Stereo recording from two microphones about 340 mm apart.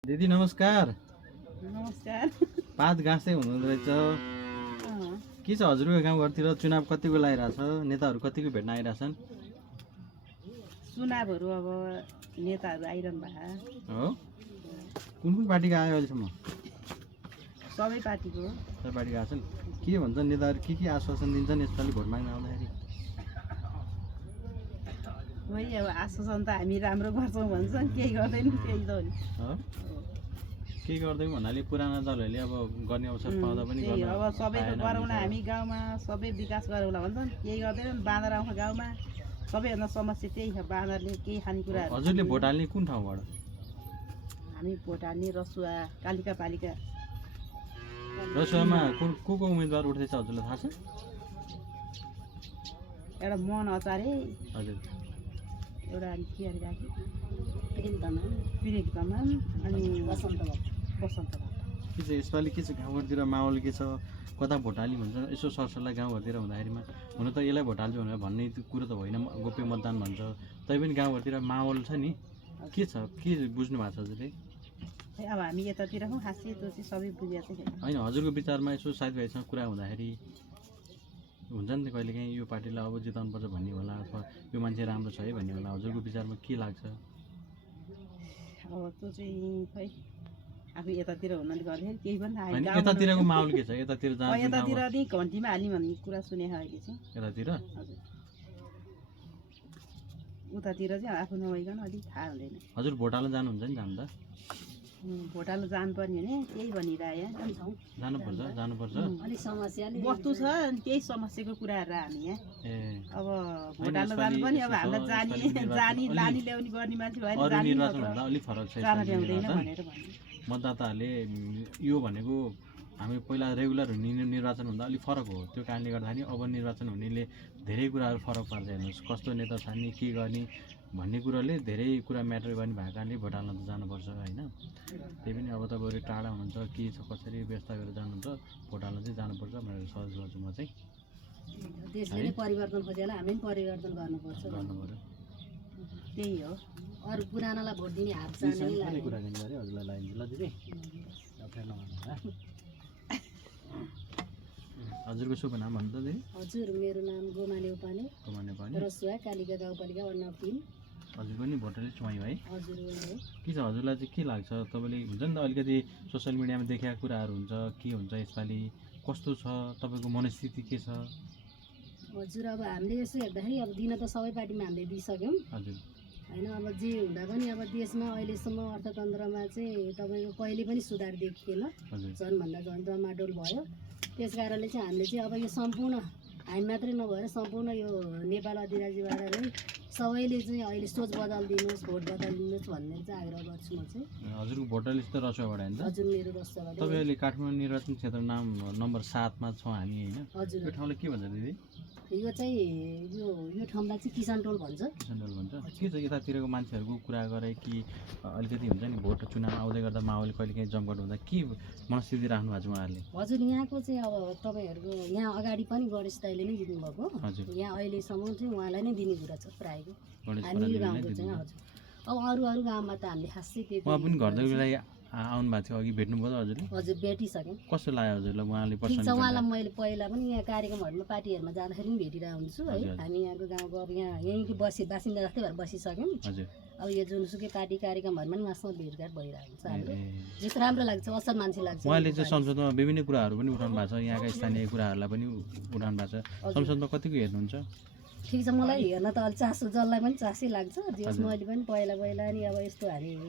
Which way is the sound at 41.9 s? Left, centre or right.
Right.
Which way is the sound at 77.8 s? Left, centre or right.
Right.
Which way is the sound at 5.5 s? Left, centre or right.
Right.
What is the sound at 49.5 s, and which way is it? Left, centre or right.
Speech, right.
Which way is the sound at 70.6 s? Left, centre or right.
Right.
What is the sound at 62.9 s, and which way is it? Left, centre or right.
Speech, right.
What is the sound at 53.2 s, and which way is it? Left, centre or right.
Speech, centre.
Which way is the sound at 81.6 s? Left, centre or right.
Right.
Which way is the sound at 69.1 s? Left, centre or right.
Right.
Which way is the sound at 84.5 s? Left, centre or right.
Right.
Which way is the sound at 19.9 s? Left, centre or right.
Right.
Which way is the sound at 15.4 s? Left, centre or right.
Right.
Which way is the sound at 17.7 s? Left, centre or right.
Centre.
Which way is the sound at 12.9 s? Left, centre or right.
Right.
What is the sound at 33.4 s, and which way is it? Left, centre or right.
Speech, right.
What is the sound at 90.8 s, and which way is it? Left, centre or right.
Speech, centre.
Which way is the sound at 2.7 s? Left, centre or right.
Right.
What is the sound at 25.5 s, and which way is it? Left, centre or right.
A woman's voice, centre.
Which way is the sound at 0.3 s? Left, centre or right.
Right.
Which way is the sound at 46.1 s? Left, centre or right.
Centre.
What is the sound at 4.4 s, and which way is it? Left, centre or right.
Cattle, centre.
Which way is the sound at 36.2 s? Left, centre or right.
Centre.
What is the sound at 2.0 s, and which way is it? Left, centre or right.
Speech, centre.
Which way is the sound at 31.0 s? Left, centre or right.
Right.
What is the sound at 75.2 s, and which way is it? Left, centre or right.
Speech, centre.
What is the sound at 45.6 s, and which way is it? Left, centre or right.
A woman's voice, centre.